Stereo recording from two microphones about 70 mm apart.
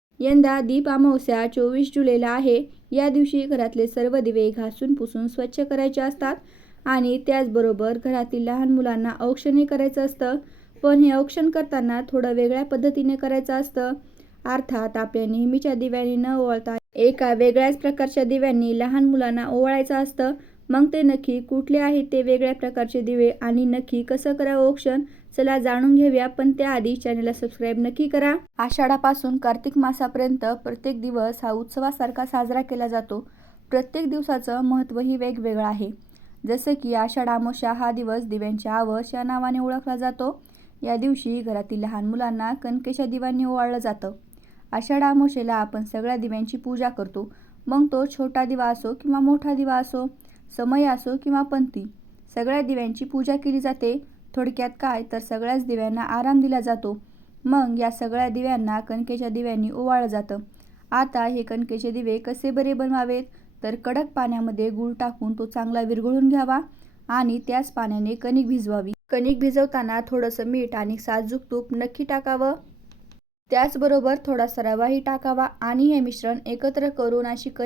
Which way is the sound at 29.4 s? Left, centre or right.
Right.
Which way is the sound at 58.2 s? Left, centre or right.
Right.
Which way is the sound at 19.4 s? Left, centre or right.
Centre.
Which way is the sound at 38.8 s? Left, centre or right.
Right.